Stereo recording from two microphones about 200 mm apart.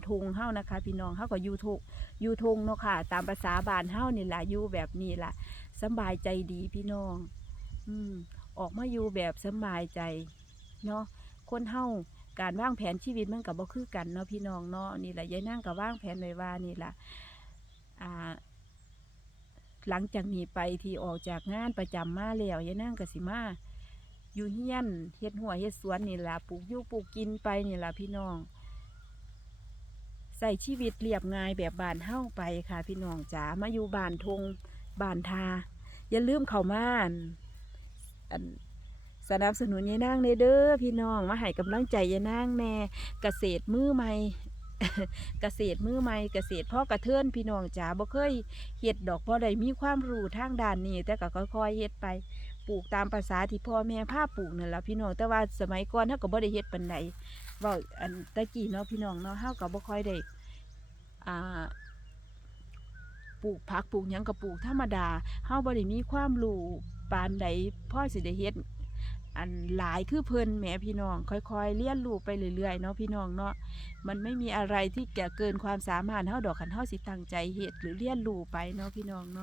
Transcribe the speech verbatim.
ทงเฮานะคะพี่น้องเฮาก็อยู่ทงอยู่ทงเนาะค่ะตามภาษาบ้านเฮานี่แหละอยู่แบบนี้ล่ะสบายใจดีพี่น้องอืมออกมาอยู่แบบสบายใจเนาะคนเฮาการวางแผนชีวิตมันก็บ่คือกันเนาะพี่น้องเนาะนี่แหละยายนางก็วางแผนไว้ว่านี่ล่ะอ่าหลังจากนี้ไปที่ออกจากงานประจำมาแล้วยายนางก็สิมาอยู่เฮียนเฮ็ดหัวเฮ็ดสวนนี่ล่ะปลูกอยู่ปลูกกินไปนี่ล่ะพี่น้องใส่ชีวิตเรียบง่ายแบบบ้านเฮาไปค่ะพี่น้องจ๋ามาอยู่บ้านทงบ้านทาอย่าลืมเข้ามาอันสนับสนุนยายนางเด้อพี่น้องมาให้กำลังใจยายนางแน่เกษตรมือใหม่ เกษตรมือใหม่เกษตรพ่อกระเทือนพี่น้องจ๋าบ่เคยเฮ็ดดอกพอได้มีความรู้ทางด้านนี้แต่ก็ค่อยๆเฮ็ดไปปลูกตามภาษาที่พ่อแม่พาปลูกนั่นแหละพี่น้องแต่ว่าสมัยก่อนเฮาก็บ่ได้เฮ็ดปานใดเว้าอันตะกี้เนาะพี่น้องเนาะเฮาก็บ่ค่อยได้อ่าปลูกผักปลูกหยังก็ปลูกธรรมดาเฮาบ่ได้มีความรู้ปานใดพ่อสิได้เฮ็ดอันหลายคือเพิ่นแหมพี่น้องค่อยๆเรียนรู้ไปเรื่อยๆเนาะพี่น้องเนาะมันไม่มีอะไรที่จะเกินความสามารถเฮาดอกคันเฮาสิตั้งใจเฮ็ดหรือเรียนรู้ไปเนาะพี่น้องเนาะ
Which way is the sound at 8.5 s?
10° left (ahead or behind).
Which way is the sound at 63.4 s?
Centre (ahead or behind).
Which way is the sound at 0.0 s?
10° left (ahead or behind).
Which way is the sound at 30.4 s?
10° left (ahead or behind).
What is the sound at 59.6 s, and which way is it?
Speech, centre (ahead or behind).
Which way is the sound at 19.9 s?
10° left (ahead or behind).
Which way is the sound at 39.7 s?
10° left (ahead or behind).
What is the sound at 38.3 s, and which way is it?
Speech, 20° left (ahead or behind).